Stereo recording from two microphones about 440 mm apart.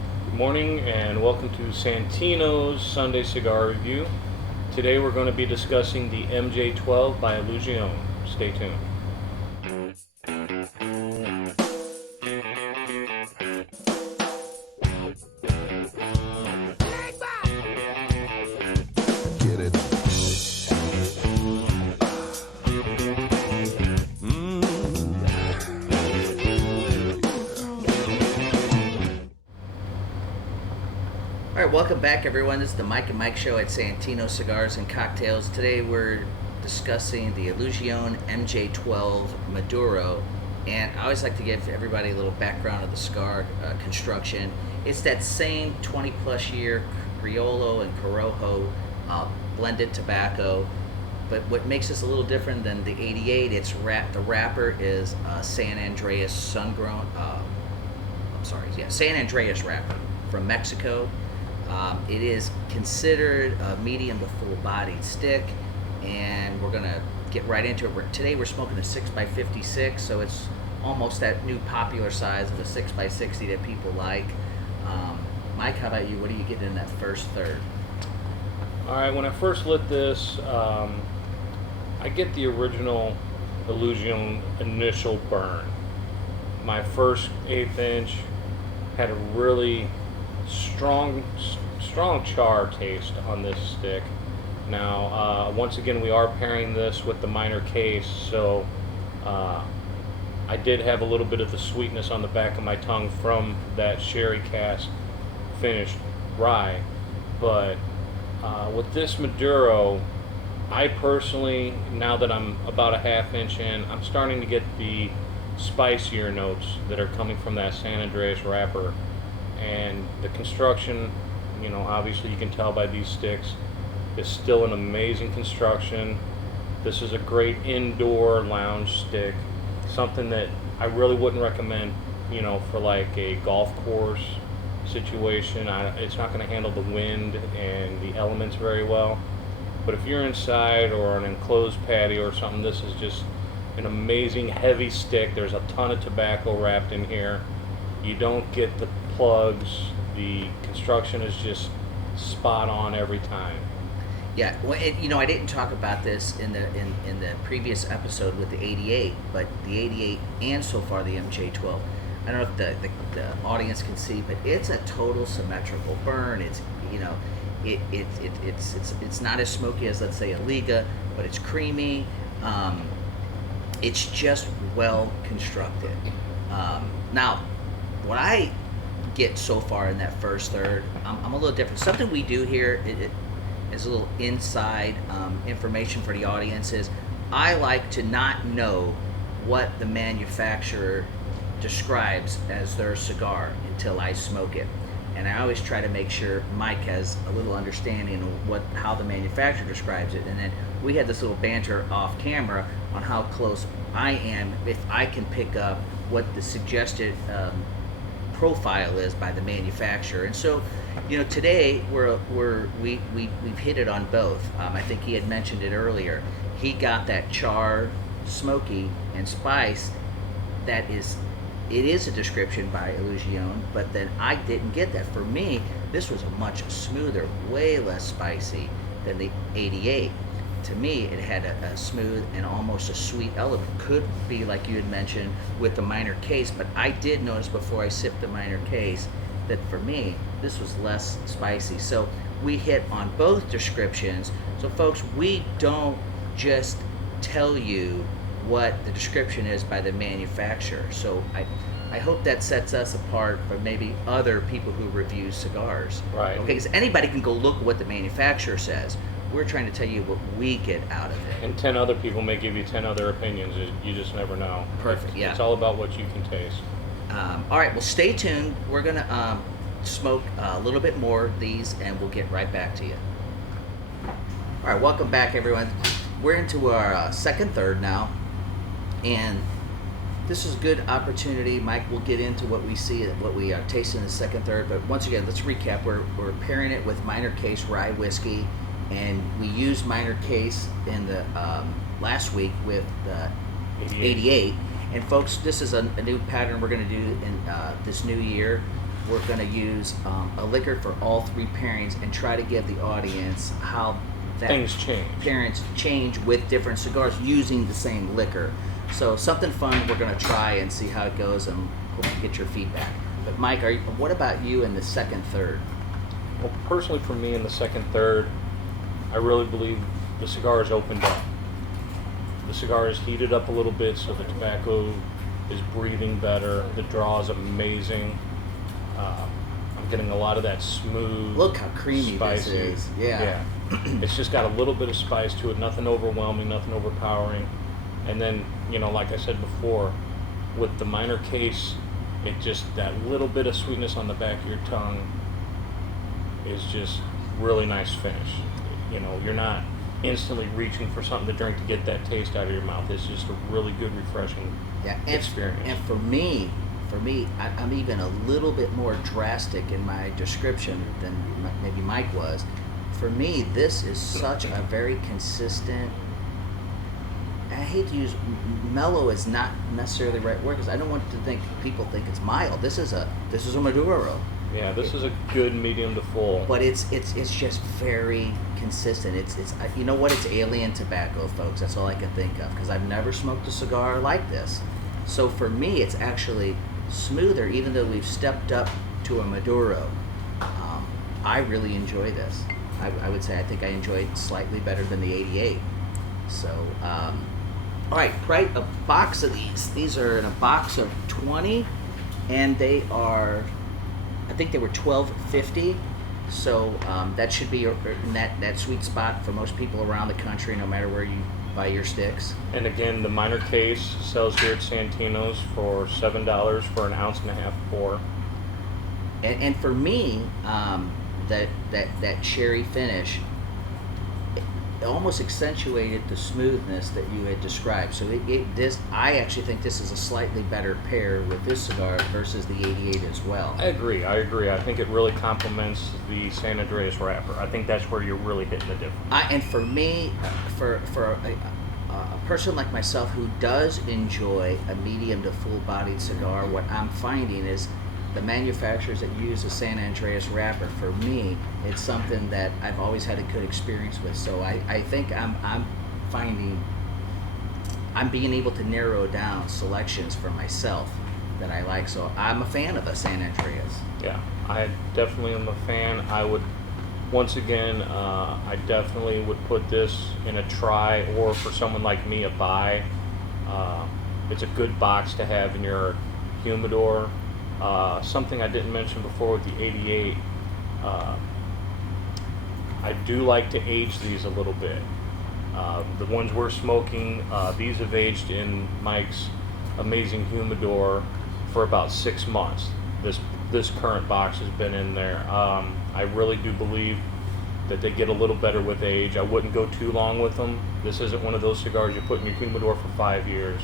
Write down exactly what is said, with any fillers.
Good morning and welcome to Santino's Sunday Cigar Review. Today we're going to be discussing the M J twelve by Illusione. Stay tuned. Alright, welcome back everyone. This is the Mike and Mike Show at Santino Cigars and Cocktails. Today we're discussing the Illusione M J twelve Maduro, and I always like to give everybody a little background of the cigar uh, construction. It's that same twenty plus year Criollo and Corojo uh, blended tobacco, but what makes this a little different than the eighty-eight, it's wrap, the wrapper is uh, San Andreas sun-grown, uh, I'm sorry, yeah, San Andreas wrapper from Mexico. Um, it is considered a medium to full-bodied stick, and we're going to get right into it. We're, today we're smoking a six by fifty-six, so it's almost that new popular size of a six by sixty that people like. Um, Mike, how about you? What do you get in that first third? All right, when I first lit this, um, I get the original Illusione initial burn. My first eighth inch had a really strong strong char taste on this stick. Now uh, once again we are pairing this with the minor case, so uh, I did have a little bit of the sweetness on the back of my tongue from that sherry cask finished rye, but uh, with this Maduro, I personally, now that I'm about a half inch in, I'm starting to get the spicier notes that are coming from that San Andreas wrapper. And the construction, you know, obviously you can tell by these sticks, is still an amazing construction. This is a great indoor lounge stick, something that I really wouldn't recommend, you know, for like a golf course situation. I, it's not going to handle the wind and the elements very well. But if you're inside or an enclosed patio or something, this is just an amazing heavy stick. There's a ton of tobacco wrapped in here. You don't get the plugs. The construction is just spot on every time. Yeah, well, it, you know, I didn't talk about this in the in, in the previous episode with the eighty-eight, but the eighty-eight and so far the M J twelve, I don't know if the, the, the audience can see, but it's a total symmetrical burn. It's, you know, it, it, it it's it's it's not as smoky as, let's say, a Liga, but it's creamy. Um, it's just well constructed. Um, now, what I get so far in that first third, I'm, I'm a little different. Something we do here, it, it is a little inside um, information for the audience, is I like to not know what the manufacturer describes as their cigar until I smoke it. And I always try to make sure Mike has a little understanding of what how the manufacturer describes it. And then we had this little banter off camera on how close I am, if I can pick up what the suggested um, profile is by the manufacturer. And so, you know, today we're we're we, we we've hit it on both. Um, I think he had mentioned it earlier. He got that char, smoky, and spice. That is, it is a description by Illusione, but then I didn't get that. For me, this was a much smoother, way less spicy than the eighty-eight. To me, it had a, a smooth and almost a sweet element. Could be, like you had mentioned, with the minor case, but I did notice before I sipped the minor case that for me, this was less spicy. So we hit on both descriptions. So folks, we don't just tell you what the description is by the manufacturer. So I, I hope that sets us apart from maybe other people who review cigars. Right. Okay, because anybody can go look at what the manufacturer says. We're trying to tell you what we get out of it. And ten other people may give you ten other opinions. You just never know. Perfect, it's, yeah. It's all about what you can taste. Um, all right, well, stay tuned. We're going to um, smoke a little bit more of these and we'll get right back to you. All right, welcome back everyone. We're into our uh, second third now, and this is a good opportunity. Mike will get into what we see, what we are tasting in the second third, but once again, let's recap. We're, we're pairing it with Minor Case Rye Whiskey, and we used Minor Case in the um, last week with the eighty-eight. And folks, this is a, a new pattern we're going to do in uh, this new year. We're going to use um, a liquor for all three pairings and try to give the audience how that things change. Pairings change with different cigars using the same liquor. So something fun we're going to try and see how it goes, and hope to get your feedback. But Mike, are you, what about you in the second third? Well, personally for me in the second third, I really believe the cigar is opened up. The cigar is heated up a little bit, so the tobacco is breathing better. The draw is amazing. Uh, I'm getting a lot of that smooth, look how creamy spicy. This is. Yeah. yeah. It's just got a little bit of spice to it, nothing overwhelming, nothing overpowering. And then, you know, like I said before, with the Minor Case, it just, that little bit of sweetness on the back of your tongue is just really nice finish. You know, you're not instantly reaching for something to drink to get that taste out of your mouth. It's just a really good, refreshing yeah, and experience. And for me, for me, I, I'm even a little bit more drastic in my description than maybe Mike was. For me, this is such a very consistent, I hate to use, mellow is not necessarily the right word, because I don't want to think, people think it's mild. This is a, this is a Maduro. Yeah, this is a good medium to full. But it's it's it's just very consistent. It's it's you know what? It's alien tobacco, folks. That's all I can think of, because I've never smoked a cigar like this. So for me, it's actually smoother, even though we've stepped up to a Maduro. Um, I really enjoy this. I, I would say I think I enjoy it slightly better than the eighty-eight. So, um, all right, right, a box of these. These are in a box of twenty, and they are, I think they were twelve fifty. So um, that should be in that, that sweet spot for most people around the country, no matter where you buy your sticks. And again, the Minor Case sells here at Santino's for seven dollars for an ounce and a half pour. And, and for me, um, that that that cherry finish, it almost accentuated the smoothness that you had described. So it, it this I actually think this is a slightly better pair with this cigar versus the eighty-eight as well. I agree. I agree. I think it really complements the San Andreas wrapper. I think that's where you're really hitting the difference. I, and for me, for for a, a person like myself who does enjoy a medium to full-bodied cigar, what I'm finding is the manufacturers that use a San Andreas wrapper, for me, it's something that I've always had a good experience with. So I, I think I'm I'm finding, I'm being able to narrow down selections for myself that I like. So I'm a fan of a San Andreas. Yeah, I definitely am a fan. I would, once again, uh, I definitely would put this in a try, or for someone like me, a buy. Uh, it's a good box to have in your humidor. Uh, something I didn't mention before with the eighty-eight, uh, I do like to age these a little bit. Uh, the ones we're smoking, uh, these have aged in Mike's amazing humidor for about six months. This this current box has been in there. Um, I really do believe that they get a little better with age. I wouldn't go too long with them. This isn't one of those cigars you put in your humidor for five years.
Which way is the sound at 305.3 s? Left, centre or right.
Right.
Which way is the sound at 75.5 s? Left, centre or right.
Right.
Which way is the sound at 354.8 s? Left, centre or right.
Right.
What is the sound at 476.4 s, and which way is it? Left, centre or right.
Speech, centre.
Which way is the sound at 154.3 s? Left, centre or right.
Right.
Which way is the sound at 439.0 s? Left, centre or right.
Right.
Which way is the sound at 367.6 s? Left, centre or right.
Right.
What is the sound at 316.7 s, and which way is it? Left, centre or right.
Speech, centre.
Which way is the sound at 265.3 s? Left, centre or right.
Centre.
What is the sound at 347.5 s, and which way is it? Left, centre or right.
Speech, centre.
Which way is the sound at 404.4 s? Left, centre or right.
Right.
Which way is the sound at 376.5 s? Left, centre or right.
Right.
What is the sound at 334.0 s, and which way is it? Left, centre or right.
Speech, centre.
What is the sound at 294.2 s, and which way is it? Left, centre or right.
Speech, right.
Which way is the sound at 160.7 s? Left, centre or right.
Right.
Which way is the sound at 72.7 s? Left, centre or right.
Right.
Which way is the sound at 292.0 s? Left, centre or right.
Right.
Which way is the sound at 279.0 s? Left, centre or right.
Right.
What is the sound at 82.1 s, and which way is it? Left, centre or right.
Speech, centre.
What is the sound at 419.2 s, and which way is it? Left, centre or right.
Speech, right.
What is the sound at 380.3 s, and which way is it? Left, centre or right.
Speech, right.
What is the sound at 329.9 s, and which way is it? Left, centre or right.
Speech, centre.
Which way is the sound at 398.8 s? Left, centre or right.
Right.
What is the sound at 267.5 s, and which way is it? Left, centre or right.
Speech, right.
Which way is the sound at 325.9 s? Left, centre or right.
Centre.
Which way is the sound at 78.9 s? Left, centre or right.
Centre.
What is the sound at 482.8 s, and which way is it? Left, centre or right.
Speech, centre.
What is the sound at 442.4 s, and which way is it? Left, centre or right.
Speech, right.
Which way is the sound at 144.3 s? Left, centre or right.
Centre.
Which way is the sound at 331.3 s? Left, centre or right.
Right.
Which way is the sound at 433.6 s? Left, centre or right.
Centre.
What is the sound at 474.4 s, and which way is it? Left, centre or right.
Speech, centre.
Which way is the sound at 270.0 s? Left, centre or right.
Right.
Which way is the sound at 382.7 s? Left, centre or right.
Right.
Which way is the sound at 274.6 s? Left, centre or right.
Right.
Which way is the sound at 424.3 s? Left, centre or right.
Right.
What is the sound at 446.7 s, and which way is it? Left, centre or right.
Speech, right.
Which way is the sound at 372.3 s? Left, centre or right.
Right.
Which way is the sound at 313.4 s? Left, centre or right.
Right.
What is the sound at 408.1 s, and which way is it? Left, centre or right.
Speech, right.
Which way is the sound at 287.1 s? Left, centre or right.
Right.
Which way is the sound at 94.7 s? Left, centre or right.
Centre.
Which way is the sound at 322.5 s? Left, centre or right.
Centre.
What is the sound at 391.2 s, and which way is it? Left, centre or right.
Speech, right.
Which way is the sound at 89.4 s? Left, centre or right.
Centre.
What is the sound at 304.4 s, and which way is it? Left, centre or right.
Speech, centre.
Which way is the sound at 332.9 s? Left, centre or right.
Right.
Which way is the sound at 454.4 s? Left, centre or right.
Right.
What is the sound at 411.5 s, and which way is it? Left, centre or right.
Speech, right.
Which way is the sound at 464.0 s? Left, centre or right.
Centre.